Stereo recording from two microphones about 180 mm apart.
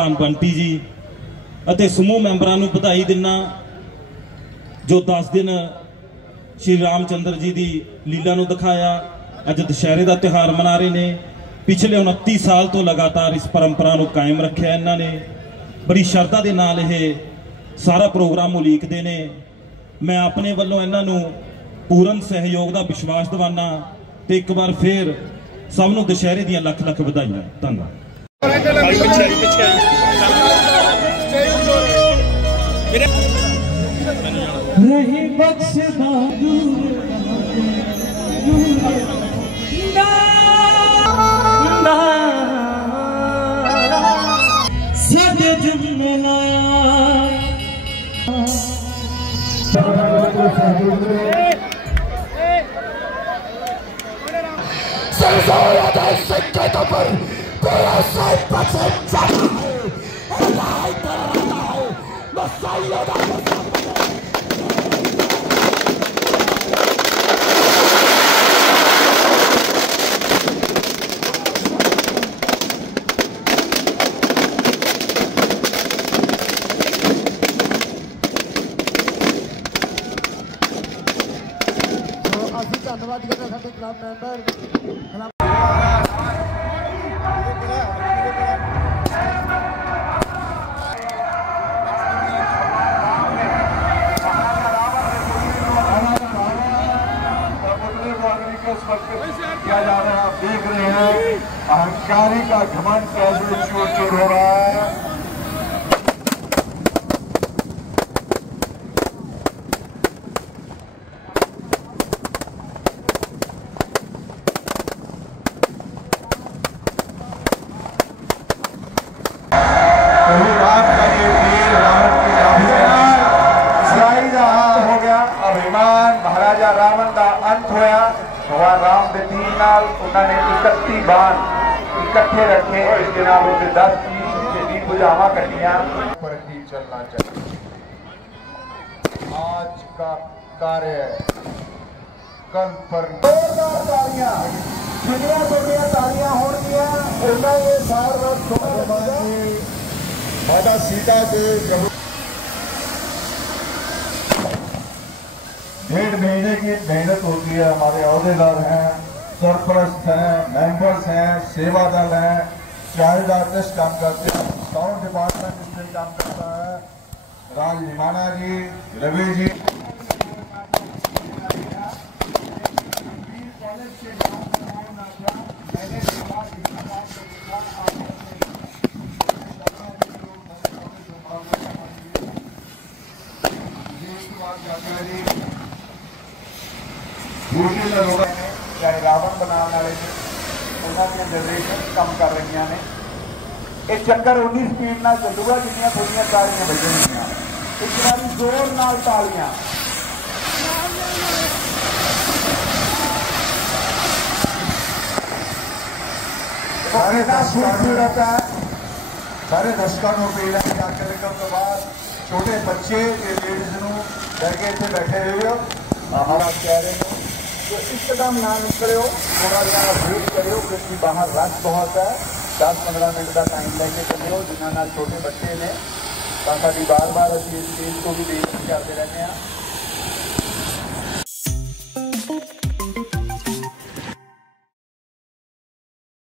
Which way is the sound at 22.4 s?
40° right (ahead or behind).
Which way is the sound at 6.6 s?
40° right (ahead or behind).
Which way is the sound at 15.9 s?
40° right (ahead or behind).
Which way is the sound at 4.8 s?
40° right (ahead or behind).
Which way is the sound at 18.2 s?
40° right (ahead or behind).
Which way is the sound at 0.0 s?
40° right (ahead or behind).